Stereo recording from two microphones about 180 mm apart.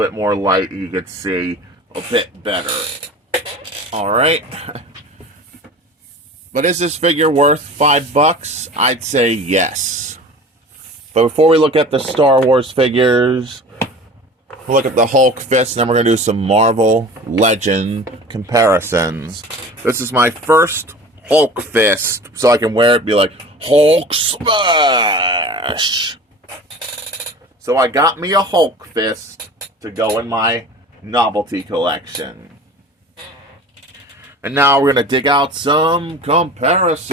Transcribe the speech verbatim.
bit more light, you could see a bit better. Alright. But is this figure worth five bucks? I'd say yes. But before we look at the Star Wars figures, we'll look at the Hulk fist, and then we're going to do some Marvel Legend comparisons. This is my first Hulk fist, so I can wear it and be like, Hulk smash! So I got me a Hulk fist to go in my novelty collection. And now we're going to dig out some comparisons.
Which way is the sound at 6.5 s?
40° right (ahead or behind).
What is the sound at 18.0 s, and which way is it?
Speech, 20° right (ahead or behind).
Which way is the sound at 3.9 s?
35° right (ahead or behind).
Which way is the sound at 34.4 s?
15° right (ahead or behind).